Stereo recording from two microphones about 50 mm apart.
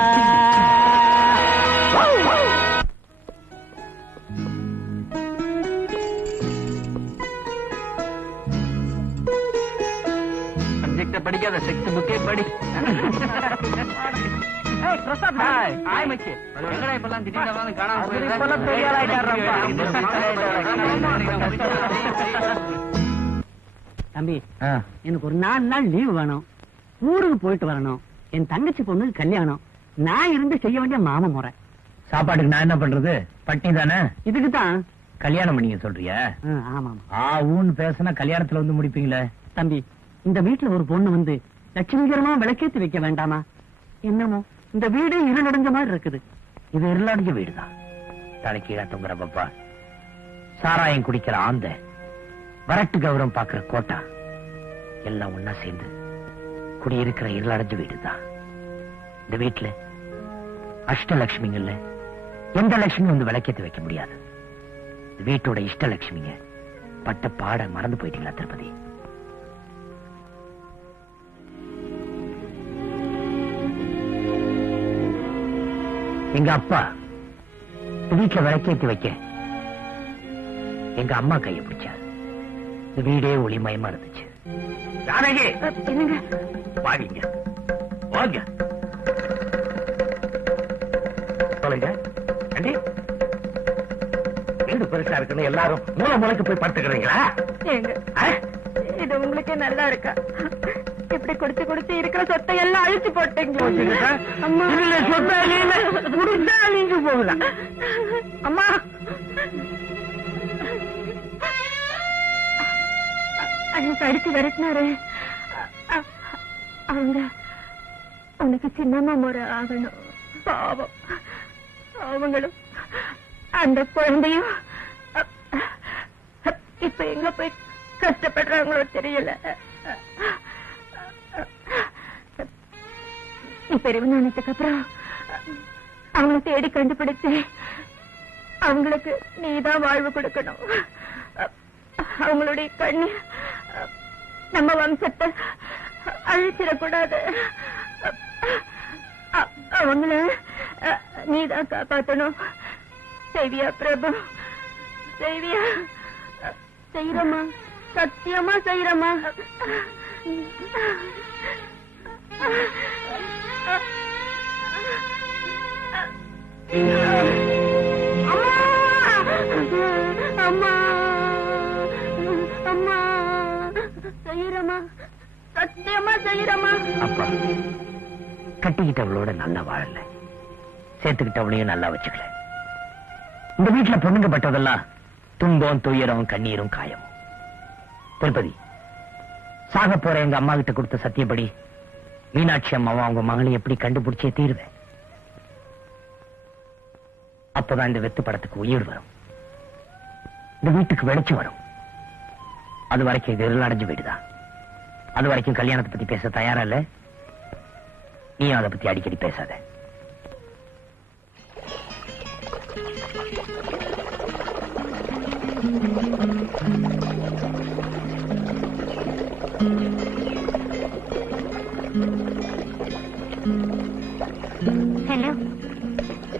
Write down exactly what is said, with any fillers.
சப்ஜெக்ட படிக்காத செக்ஸ் புக்கே படி. ஏய் பிரசாத் ஹாய் ஹாய் மச்சி எங்கடா இப்பலாம் திடீர்னு வந்து காணாம போயிடுற. இப்பலாம் பெரிய ஆளா ஆயிட்டாரப்பா. தம்பி எனக்கு ஒரு நாலு நாள் லீவு வேணும். ஊருக்கு போயிட்டு வரணும். என் தங்கச்சி பொண்ணுக்கு கல்யாணம். நான் இருந்து செய்ய வேண்டிய மாமா முறை. சாப்பாட்டுக்கு நான் என்ன பண்றது? பட்டினி தானே. இதுக்கு தான் கல்யாணம் பண்ணீங்க சொல்றியா? ஆமா ஆ ஊன்னு பேசினா கல்யாணத்துல வந்து முடிப்பீங்களே. தம்பி இந்த வீட்டுல ஒரு பொண்ணு வந்து லட்சுமிகரமா விளக்கேத்தி வைக்க வேண்டாமா? என்னமோ இந்த வீடு இருளடைஞ்ச மாதிரி இருக்குது. இது இருளடைஞ்ச வீடுதான். தலைக்கீழா தொங்குற பப்பா, சாராயம் குடிக்கிற ஆந்த, வரட்டு கௌரவம் பாக்குற கோட்டா, எல்லாம் ஒன்னா சேர்ந்து குடியிருக்கிற இருளடைஞ்ச வீடுதான். இந்த வீட்டுல அஷ்டலட்சுமிங்கள்ல எந்த லட்சுமி வந்து விளக்கேத்தி வைக்க முடியாது. வீட்டோட இஷ்டலட்சுமிங்க பட்ட பாட மறந்து போயிட்டீங்களா திருப்பதி? எங்க அப்பா வீட்டுல விளக்கேத்தி வைக்க எங்க அம்மா கையை பிடிச்சார். இந்த வீடே ஒளிமயமா இருந்துச்சு. ஜானகி வாங்க வாங்க சொல்லுங்க. வீடு பெருசா இருக்குன்னு எல்லாரும் மூல மூலைக்கு போய் படுத்துக்கிறீங்களா? இது உங்களுக்கே நல்லா இருக்கா? இப்படி குடிச்சு குடிச்சு இருக்கிற சொத்தை எல்லாம் அழிச்சு போட்டீங்க. போகுதா அம்மா? அன்னைக்கு அடிச்சு விரட்டினாரு. அவங்க உனக்கு சின்னம்மா முறை ஆகணும். பாவம் அவங்களும் அந்த குழந்தையும் இப்ப எங்க போய் கஷ்டப்படுறாங்களோ தெரியல. பெரியவனானதுக்கு அப்புறம் அவங்களை தேடி கண்டுபிடிச்சு அவங்களுக்கு நீதான் வாழ்வு கொடுக்கணும். அவங்களுடைய கண்ணு நம்ம வம்சத்தை அழிச்சிடக்கூடாது. அவங்கள நீதான் காப்பாற்றணும். செய்வியா பிரபு? செய்வியா? செய்யறமா? சத்தியமா செய்யறமா? அம்மா அம்மா செய்யறமா? சத்தியமா செய்யறமா? அப்பா கட்டிக்கிட்டவளோட நல்லா வாழல, சேர்த்துக்கிட்டவளையும் நல்லா வச்சுக்கல. இந்த வீட்டுல பொண்ணுங்கப்பட்டதெல்லாம் துன்பம், துயரம், கண்ணீரும், காயமும். திருப்பதி சாக போற எங்க அம்மா கிட்ட கொடுத்த சத்தியப்படி மீனாட்சி அம்மாவும் அவங்க மகளை எப்படி கண்டுபிடிச்சே தீருவேன். அப்பதான் இந்த வெத்து படத்துக்கு உயிர் வரும், இந்த வீட்டுக்கு வெளிச்சு வரும். அது வரைக்கும் இது இருளடைஞ்சு வீடுதான். அது வரைக்கும் கல்யாணத்தை பத்தி பேச தயாரா இல்ல. நீ அதை பத்தி அடிக்கடி பேசாத. ஹலோ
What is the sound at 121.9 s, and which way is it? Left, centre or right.
Music, left.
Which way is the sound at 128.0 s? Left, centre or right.
Left.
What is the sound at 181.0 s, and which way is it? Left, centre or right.
Speech, left.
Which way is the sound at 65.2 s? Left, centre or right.
Left.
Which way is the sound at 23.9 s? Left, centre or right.
Left.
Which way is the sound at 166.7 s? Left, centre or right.
Left.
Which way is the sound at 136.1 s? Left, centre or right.
Left.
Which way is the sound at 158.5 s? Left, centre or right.
Left.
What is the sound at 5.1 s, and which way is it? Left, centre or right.
Music, left.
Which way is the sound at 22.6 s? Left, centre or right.
Left.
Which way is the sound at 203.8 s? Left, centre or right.
Left.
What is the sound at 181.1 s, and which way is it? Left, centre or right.
A man's voice, left.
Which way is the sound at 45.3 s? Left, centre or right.
Left.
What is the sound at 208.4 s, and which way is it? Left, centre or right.
A man's voice, left.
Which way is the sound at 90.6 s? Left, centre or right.
Left.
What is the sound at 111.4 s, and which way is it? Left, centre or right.
Music, left.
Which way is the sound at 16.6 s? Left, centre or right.
Left.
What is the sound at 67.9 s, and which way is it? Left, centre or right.
Speech, left.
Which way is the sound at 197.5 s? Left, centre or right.
Left.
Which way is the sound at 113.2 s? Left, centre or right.
Left.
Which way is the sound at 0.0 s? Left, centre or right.
Left.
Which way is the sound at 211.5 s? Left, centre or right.
Left.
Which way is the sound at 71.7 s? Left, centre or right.
Left.